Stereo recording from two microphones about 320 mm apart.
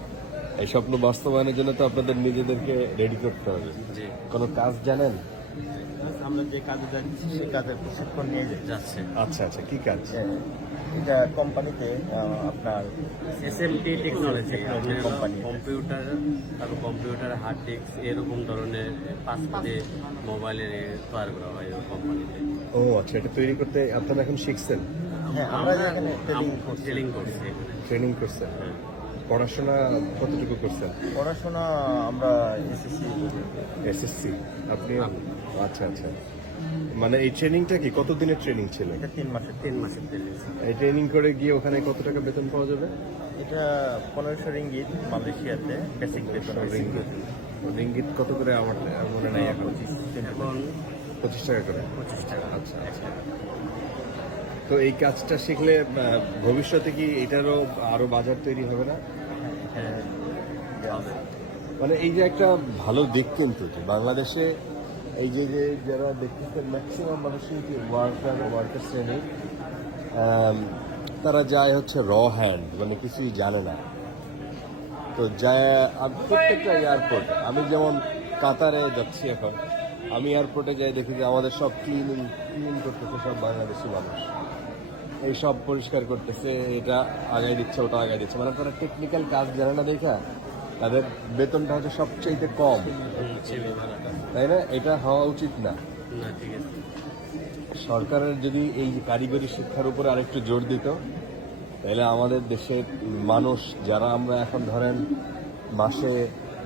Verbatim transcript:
এই স্বপ্ন বাস্তবায়নের জন্য তো আপনাদের নিজেদেরকে রেডি করতে হবে। কোনো কাজ জানেন? আমরা যে কাজে যাচ্ছি সে কাজের প্রশিক্ষণ নিয়ে যাচ্ছে। আচ্ছা আচ্ছা, কি কাজ? এটা কোম্পানিতে আপনার এসএমটি টেকনোলজি কোম্পানি, কম্পিউটার, তারপর কম্পিউটার হার্ড ডিস্ক এরকম ধরনের পাঁচপাতে মোবাইলের তৈরি করা হয় কোম্পানিতে। ও আচ্ছা, এটা তৈরি করতে আপনারা এখন শিখছেন? হ্যাঁ, আমরা এখানে ট্রেনিং করছি। ট্রেনিং করছেন? হ্যাঁ। পড়াশোনা কতটুকু করছেন? পড়াশোনা আমরা এসএসসি। এসএসসি আপনি? আচ্ছা আচ্ছা, মানে এই ট্রেনিংটা কি কত দিনের ট্রেনিং ছিল? এটা তিন মাসের। তিন মাসের ট্রেনিং। এই ট্রেনিং করে গিয়ে ওখানে কত টাকা বেতন পাওয়া যাবে? এটা পনেরোশো রিঙ্গিত মালয়েশিয়াতে বেসিক বেতন। রিঙ্গিত রিঙ্গিত কত করে আমার মনে নাই এখন। এখন পঁচিশ টাকা করে। পঁচিশ টাকা। আচ্ছা আচ্ছা। তো এই কাজটা শিখলে ভবিষ্যতে কি এটারও আরো বাজার তৈরি হবে না? হ্যাঁ, মানে এই যে একটা ভালো দিক কিন্তু বাংলাদেশে এই যে যে যারা দেখতেছেন ম্যাক্সিমাম মানুষই ওয়ার্কার ওয়ার্কার শ্রেণীর, তারা যায় হচ্ছে র হ্যান্ড, মানে কিছুই জানে না। তো যায় প্রত্যেকটা এয়ারপোর্ট, আমি যেমন কাতারে যাচ্ছি এখন, আমি এয়ারপোর্টে যাই দেখি যে আমাদের সব ক্লিনিং ক্লিন করতেছে সব বাংলাদেশি মানুষ, এই সব পরিষ্কার করতেছে, এটা আগায় দিচ্ছে ওটা আগায় দিচ্ছে, মানে তারা টেকনিক্যাল কাজ জানে না দেখা তাদের বেতনটা হচ্ছে সবচেয়ে কম, তাই না? এটা হওয়া উচিত না। সরকারের যদি এই কারিগরি শিক্ষার উপরে আরেকটু জোর দিত, তাহলে আমাদের দেশের মানুষ যারা আমরা এখন ধরেন মাসে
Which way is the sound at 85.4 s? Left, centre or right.
Centre.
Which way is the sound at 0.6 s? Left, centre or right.
Centre.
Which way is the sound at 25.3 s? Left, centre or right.
Centre.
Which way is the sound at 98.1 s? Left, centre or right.
Centre.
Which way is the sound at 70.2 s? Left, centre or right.
Centre.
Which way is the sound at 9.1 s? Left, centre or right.
Right.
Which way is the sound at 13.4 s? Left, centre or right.
Centre.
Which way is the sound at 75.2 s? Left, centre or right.
Centre.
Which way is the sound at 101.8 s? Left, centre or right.
Centre.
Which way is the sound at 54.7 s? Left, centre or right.
Right.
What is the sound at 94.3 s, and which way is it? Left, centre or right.
Speech, centre.